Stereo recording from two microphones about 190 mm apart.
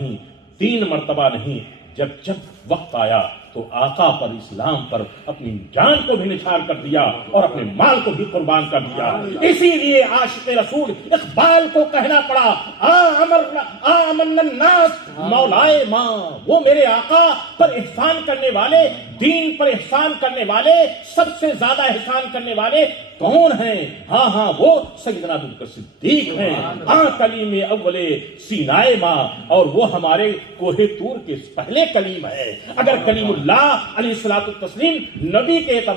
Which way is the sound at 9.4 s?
25° left (ahead or behind).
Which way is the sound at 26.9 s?
25° left (ahead or behind).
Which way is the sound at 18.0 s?
25° left (ahead or behind).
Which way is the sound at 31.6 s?
25° left (ahead or behind).